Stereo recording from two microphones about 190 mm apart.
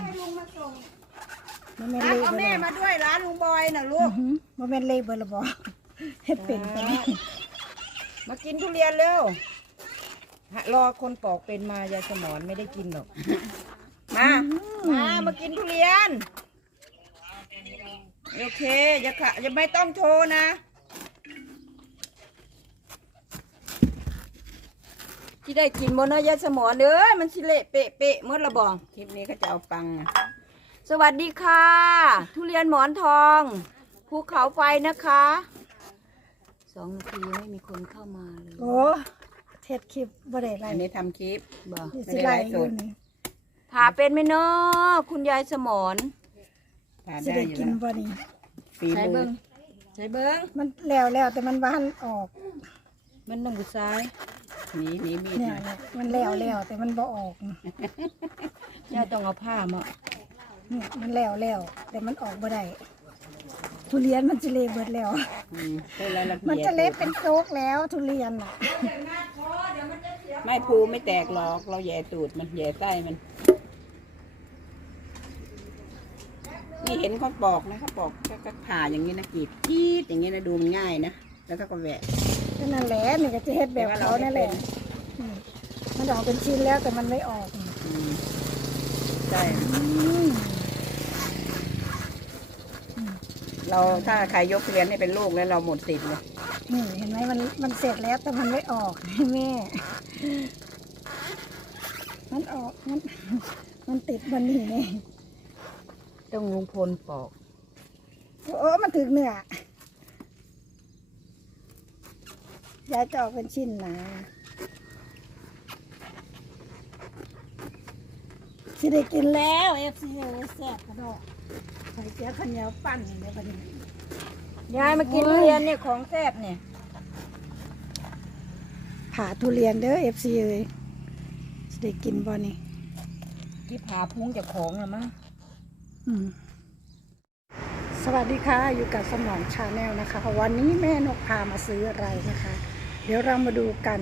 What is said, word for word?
ให้ลุงมาส่งเอาแม่มาด้วยร้านลุงบอยน่ะลูกมาเป็นเล่เบอร์ละบอให้เป็นไปมากินทุเรียนเร็วรอคนปอกเป็นมายายสมอนไม่ได้กินหรอกมามามากินทุเรียนโอเคอย่าค่ะอย่าไม่ต้องโทรนะที่ได้กินบนเนื้อยายสมอนเด้อมันสิเละเปะเปะเมื่อระบองคลิปนี้เขาจะเอาปังสวัสดีค่ะทุเรียนหมอนทองภูเขาไฟนะคะสองนาทีไม่มีคนเข้ามาเลยโอ้เทศคลิปบ่ได้ไรอันนี้ทำคลิปบ่ไม่ได้ไลฟ์สดผ่าเป็นไหมเนาะคุณยายสมอนผ่าได้อยู่แล้วใช้เบิ้งใช้เบิ้งมันแล้วแล้วแต่มันบ้านออกมันต้องบุซ้ายหนีหนีมีดเนี่ยมันแล้วแล้วแต่มันบ่ออกย่าต้องเอาผ้ามาเนี่ยมันแล้วแล้วแต่มันออกบ่ได้ทุเรียนมันจะเละเบิดแล้วมันจะเละเป็นโซกแล้วทุเรียนอ่ะไม่ภูไม่แตกหรอกเราแย่ตูดมันแย่ไส้มันนี่เห็นเขาปอกนะเขาปอกก็ผ่าอย่างนี้นะกรีดจี๊ดอย่างนี้นะดูมันง่ายนะแล้วก็แหวกนั่นแหละนี่ก็จะเฮ็ดแบบเขานั่นแหละมันออกเป็นชิ้นแล้วแต่มันไม่ออกใช่เราถ้าใครยกทุเรียนให้เป็นลูกแล้วเราหมดสิทธิ์เลยนี่เห็นไหมมันมันเสร็จแล้วแต่มันไม่ออกแม่มันออกมันมันติดมันนี่ไงต้องลุงพลปอกโอ้มันถึงเนื้อยายจะออกเป็นชิ้นนะสิได้กินแล้วเอฟซีเออแซ่บกระโดดใส่เจียวข้าวเหนียวปั้นอย่างเงี้ยพอดียายมากินทุเรียนเนี่ยของแซ่บเนี่ยผ่าทุเรียนเด้อเอฟซีเอ้ยสิได้กินบ่นี่ที่ผ่าพุ้งจากของหรือมั้งสวัสดีค่ะอยู่กับสมองชาแนลนะคะวันนี้แม่นกพามาซื้ออะไรนะคะเดี๋ยวเรามาดูกัน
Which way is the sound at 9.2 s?
25° right (ahead or behind).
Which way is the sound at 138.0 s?
5° right (ahead or behind).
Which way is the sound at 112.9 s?
10° left (ahead or behind).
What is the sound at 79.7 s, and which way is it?
Speech, 65° left (ahead or behind).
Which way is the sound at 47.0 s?
65° left (ahead or behind).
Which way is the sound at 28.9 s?
65° left (ahead or behind).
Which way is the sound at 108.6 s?
15° left (ahead or behind).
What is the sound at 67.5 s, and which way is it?
Speech, centre (ahead or behind).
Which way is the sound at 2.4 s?
50° right (ahead or behind).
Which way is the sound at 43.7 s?
5° right (ahead or behind).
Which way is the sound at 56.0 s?
Centre (ahead or behind).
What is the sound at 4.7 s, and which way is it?
Speech, centre (ahead or behind).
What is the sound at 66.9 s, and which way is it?
A woman's voice, 15° left (ahead or behind).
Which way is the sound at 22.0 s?
50° right (ahead or behind).